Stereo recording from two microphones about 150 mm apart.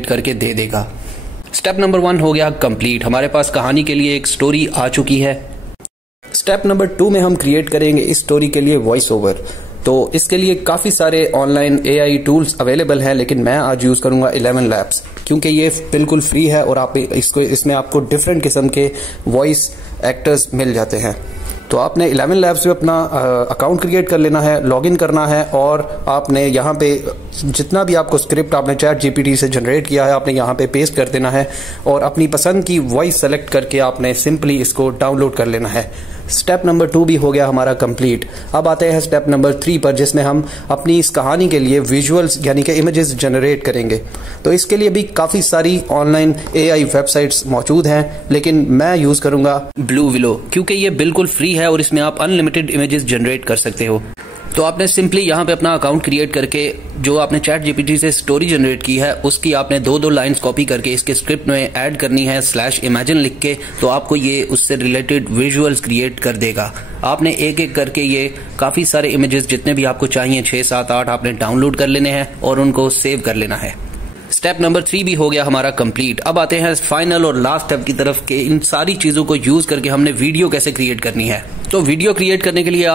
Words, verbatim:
करके दे देगा। Step number one हो गया कंप्लीट। हमारे पास कहानी के लिए एक स्टोरी आ चुकी है। स्टेप नंबर टू में हम क्रिएट करेंगे इस स्टोरी के लिए वॉइस ओवर। तो इसके लिए काफी सारे ऑनलाइन एआई टूल्स अवेलेबल हैं, लेकिन मैं आज यूज करूंगा इलेवन लैब्स क्योंकि ये बिल्कुल फ्री है और आप इसको इसमें आपको डिफरेंट किस्म के वॉइस एक्टर्स मिल जाते हैं। तो आपने इलेवन लैब्स में अपना अकाउंट क्रिएट कर लेना है, लॉगिन करना है और आपने यहाँ पे जितना भी आपको स्क्रिप्ट आपने चैट जीपीटी से जनरेट किया है आपने यहाँ पे पेस्ट कर देना है और अपनी पसंद की वॉइस सेलेक्ट करके आपने सिंपली इसको डाउनलोड कर लेना है। स्टेप नंबर टू भी हो गया हमारा कंप्लीट। अब आते हैं स्टेप नंबर थ्री पर, जिसमें हम अपनी इस कहानी के लिए विजुअल्स यानी कि इमेजेस जनरेट करेंगे। तो इसके लिए भी काफ़ी सारी ऑनलाइन एआई वेबसाइट्स मौजूद हैं, लेकिन मैं यूज़ करूंगा ब्लू विलो क्योंकि ये बिल्कुल फ्री है और इसमें आप अनलिमिटेड इमेजेस जनरेट कर सकते हो। तो आपने सिंपली यहाँ पे अपना अकाउंट क्रिएट करके जो आपने चैट जीपीटी से स्टोरी जनरेट की है उसकी आपने दो दो लाइंस कॉपी करके इसके स्क्रिप्ट में ऐड करनी है स्लैश इमेजिन लिख के, तो आपको ये उससे रिलेटेड विजुअल्स क्रिएट कर देगा। आपने एक एक करके ये काफ़ी सारे इमेजेस जितने भी आपको चाहिए छः सात आठ आपने डाउनलोड कर लेने हैं और उनको सेव कर लेना है। स्टेप नंबर थ्री भी हो गया हमारा कंप्लीट। अब आते हैं फाइनल और लास्ट स्टेप की तरफ के इन सारी चीज़ों को यूज़ करके हमने वीडियो कैसे क्रिएट करनी है। तो वीडियो क्रिएट करने के लिए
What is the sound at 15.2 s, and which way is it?
Speech, 30° left (ahead or behind).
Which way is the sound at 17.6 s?
20° left (ahead or behind).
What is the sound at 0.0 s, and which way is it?
Speech, 10° right (ahead or behind).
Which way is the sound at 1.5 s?
Centre (ahead or behind).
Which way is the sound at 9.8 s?
15° left (ahead or behind).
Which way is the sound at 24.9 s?
30° left (ahead or behind).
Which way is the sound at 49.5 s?
5° right (ahead or behind).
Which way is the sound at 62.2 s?
10° right (ahead or behind).